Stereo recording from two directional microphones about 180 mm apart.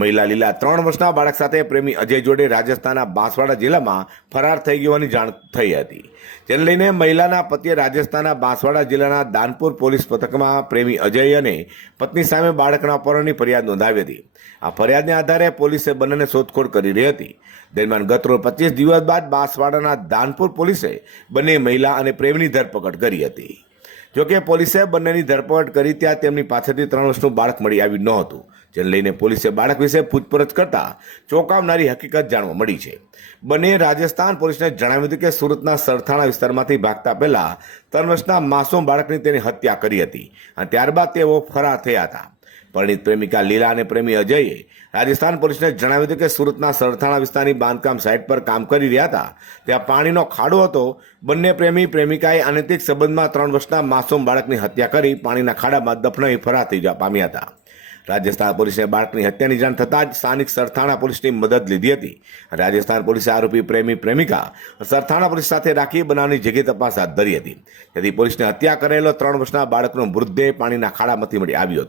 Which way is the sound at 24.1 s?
40° right (ahead or behind).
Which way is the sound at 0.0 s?
40° right (ahead or behind).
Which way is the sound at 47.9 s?
40° right (ahead or behind).